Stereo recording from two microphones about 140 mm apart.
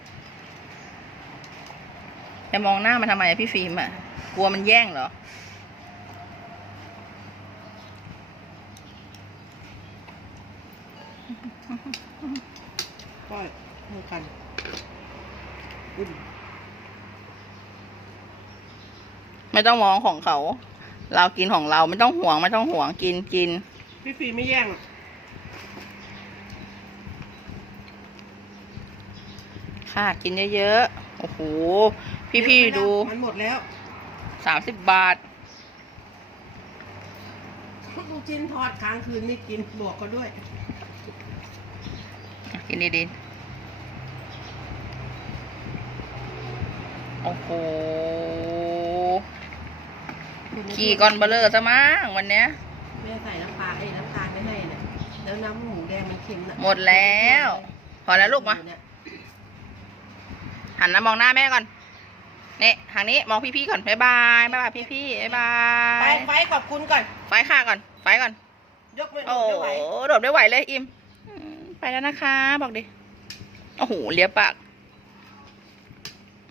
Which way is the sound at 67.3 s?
Centre (ahead or behind).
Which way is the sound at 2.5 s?
15° left (ahead or behind).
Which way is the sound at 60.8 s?
10° left (ahead or behind).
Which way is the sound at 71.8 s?
5° left (ahead or behind).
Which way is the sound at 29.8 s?
15° left (ahead or behind).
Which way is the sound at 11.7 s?
20° left (ahead or behind).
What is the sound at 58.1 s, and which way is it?
Speech, 10° left (ahead or behind).